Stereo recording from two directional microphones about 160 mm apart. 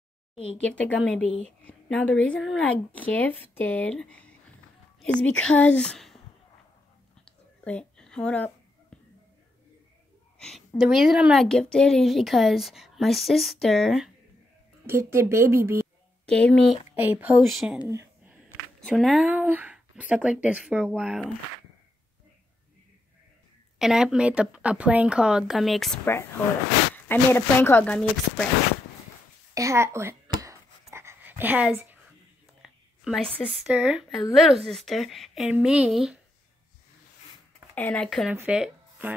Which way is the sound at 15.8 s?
5° left (ahead or behind).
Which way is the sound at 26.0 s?
15° left (ahead or behind).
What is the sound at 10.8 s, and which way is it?
Speech, 5° right (ahead or behind).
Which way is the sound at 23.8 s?
Centre (ahead or behind).